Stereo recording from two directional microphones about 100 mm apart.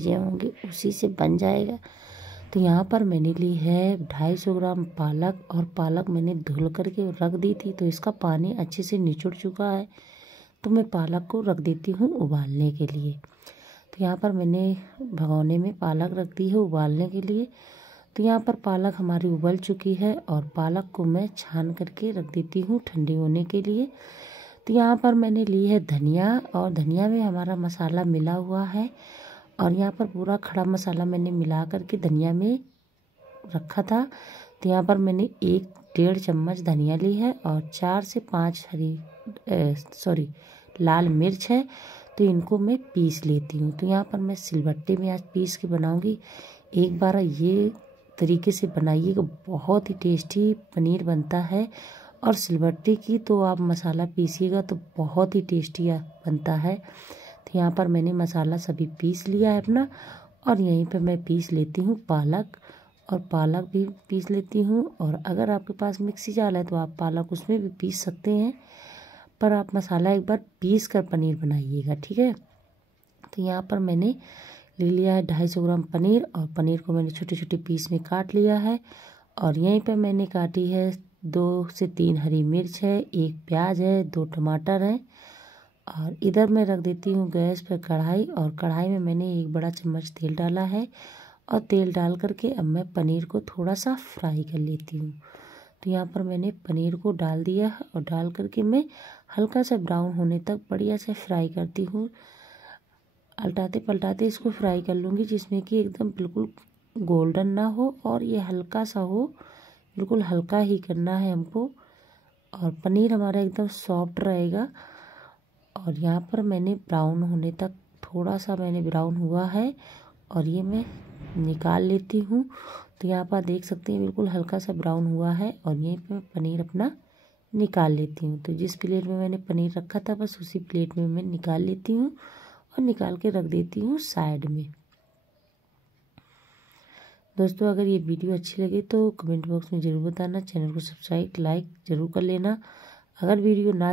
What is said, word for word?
होंगे उसी से बन जाएगा। तो यहाँ पर मैंने ली है ढाई सौ ग्राम पालक, और पालक मैंने धुल करके रख दी थी, तो इसका पानी अच्छे से निचुड़ चुका है। तो मैं पालक को रख देती हूँ उबालने के लिए। तो यहाँ पर मैंने भगोने में पालक रख दी है उबालने के लिए। तो यहाँ पर पालक हमारी उबल चुकी है, और पालक को मैं छान करके रख देती हूँ ठंडी होने के लिए। तो यहाँ पर मैंने ली है धनिया, और धनिया में हमारा मसाला मिला हुआ है, और यहाँ पर पूरा खड़ा मसाला मैंने मिला करके धनिया में रखा था। तो यहाँ पर मैंने एक डेढ़ चम्मच धनिया ली है, और चार से पाँच हरी सॉरी लाल मिर्च है, तो इनको मैं पीस लेती हूँ। तो यहाँ पर मैं सिलबट्टे में आज पीस के बनाऊँगी। एक बार ये तरीके से बनाइएगा, बहुत ही टेस्टी पनीर बनता है। और सिलबट्टे की तो आप मसाला पीसिएगा तो बहुत ही टेस्टी बनता है। तो यहाँ पर मैंने मसाला सभी पीस लिया है अपना, और यहीं पे मैं पीस लेती हूँ पालक, और पालक भी पीस लेती हूँ। और अगर आपके पास मिक्सी जार है तो आप पालक उसमें भी पीस सकते हैं, पर आप मसाला एक बार पीस कर पनीर बनाइएगा, ठीक है। तो यहाँ पर मैंने ले लिया है ढाई सौ ग्राम पनीर, और पनीर को मैंने छोटे छोटे पीस में काट लिया है। और यहीं पे मैंने काटी है दो से तीन हरी मिर्च है, एक प्याज है, दो टमाटर हैं। और इधर मैं रख देती हूँ गैस पर कढ़ाई, और कढ़ाई में मैंने एक बड़ा चम्मच तेल डाला है, और तेल डाल करके अब मैं पनीर को थोड़ा सा फ्राई कर लेती हूँ। तो यहाँ पर मैंने पनीर को डाल दिया है, और डाल करके मैं हल्का सा ब्राउन होने तक बढ़िया से फ्राई करती हूँ। उल्टाते पलटाते इसको फ्राई कर लूँगी, जिसमें कि एकदम बिल्कुल गोल्डन ना हो, और ये हल्का सा हो, बिल्कुल हल्का ही करना है हमको। और पनीर हमारा एकदम सॉफ्ट रहेगा। और यहाँ पर मैंने ब्राउन होने तक थोड़ा सा मैंने ब्राउन हुआ है, और ये मैं निकाल लेती हूँ। तो यहाँ पर देख सकते हैं बिल्कुल हल्का सा ब्राउन हुआ है, और यहीं पे मैं पनीर अपना निकाल लेती हूँ। तो जिस प्लेट में मैंने पनीर रखा था बस उसी प्लेट में मैं निकाल लेती हूँ, और निकाल के रख देती हूँ साइड में। दोस्तों अगर ये वीडियो अच्छी लगे तो कमेंट बॉक्स में ज़रूर बताना, चैनल को सब्सक्राइब लाइक ज़रूर कर लेना। अगर वीडियो ना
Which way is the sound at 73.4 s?
35° right (ahead or behind).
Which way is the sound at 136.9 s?
35° right (ahead or behind).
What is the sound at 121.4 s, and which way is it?
A woman's voice, 40° right (ahead or behind).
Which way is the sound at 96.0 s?
30° right (ahead or behind).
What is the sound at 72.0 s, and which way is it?
Speech, 35° right (ahead or behind).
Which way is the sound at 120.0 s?
40° right (ahead or behind).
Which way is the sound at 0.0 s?
40° right (ahead or behind).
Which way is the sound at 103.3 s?
35° right (ahead or behind).